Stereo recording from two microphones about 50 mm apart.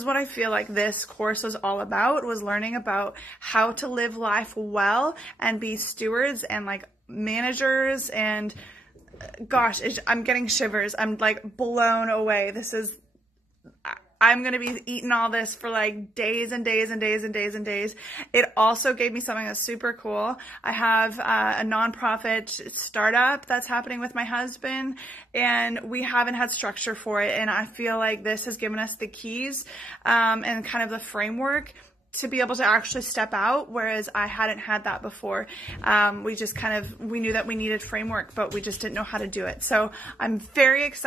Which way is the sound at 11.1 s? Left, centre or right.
Left.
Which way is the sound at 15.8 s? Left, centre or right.
Centre.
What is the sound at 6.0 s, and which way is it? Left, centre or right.
Speech, left.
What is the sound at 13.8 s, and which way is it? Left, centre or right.
Speech, centre.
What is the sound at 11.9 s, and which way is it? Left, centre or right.
A woman's voice, left.